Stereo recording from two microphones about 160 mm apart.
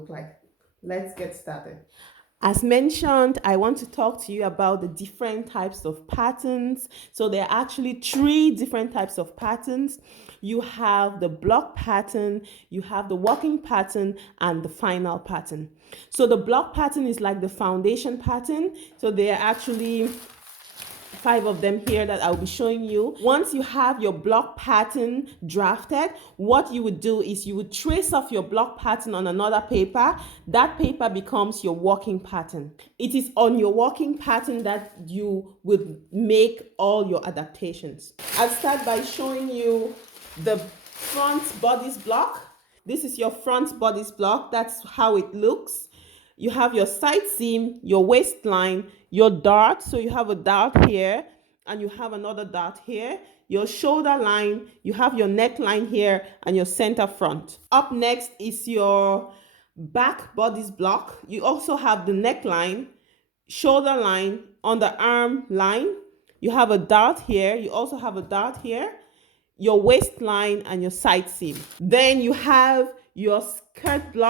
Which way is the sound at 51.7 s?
55° right (ahead or behind).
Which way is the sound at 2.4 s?
50° right (ahead or behind).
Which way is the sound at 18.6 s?
45° right (ahead or behind).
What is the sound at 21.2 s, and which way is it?
Sizzle, 45° right (ahead or behind).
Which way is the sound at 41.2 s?
40° left (ahead or behind).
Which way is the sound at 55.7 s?
45° right (ahead or behind).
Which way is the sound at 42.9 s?
45° right (ahead or behind).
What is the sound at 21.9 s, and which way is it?
Speech, 45° right (ahead or behind).